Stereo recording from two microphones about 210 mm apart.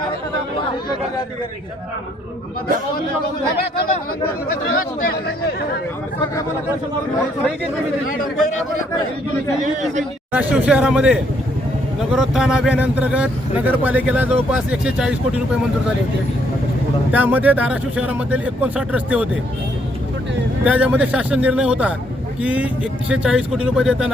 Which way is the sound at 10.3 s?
5° right (ahead or behind).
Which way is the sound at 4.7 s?
45° left (ahead or behind).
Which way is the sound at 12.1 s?
5° right (ahead or behind).